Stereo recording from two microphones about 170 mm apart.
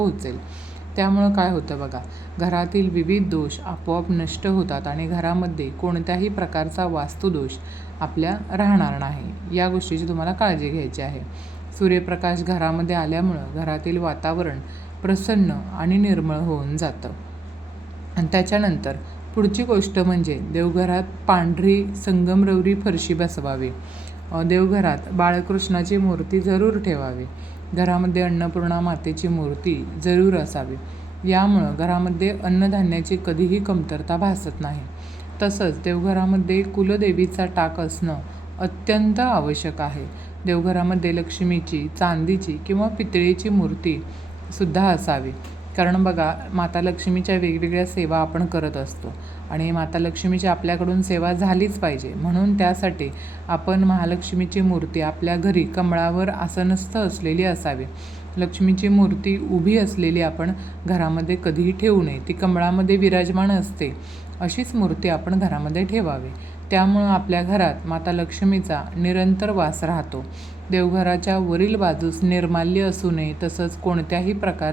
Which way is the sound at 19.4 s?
10° right (ahead or behind).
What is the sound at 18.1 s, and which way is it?
Speech, 15° right (ahead or behind).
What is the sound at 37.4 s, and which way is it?
Speech, 10° right (ahead or behind).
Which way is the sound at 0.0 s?
15° right (ahead or behind).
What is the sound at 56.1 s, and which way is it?
Speech, 10° right (ahead or behind).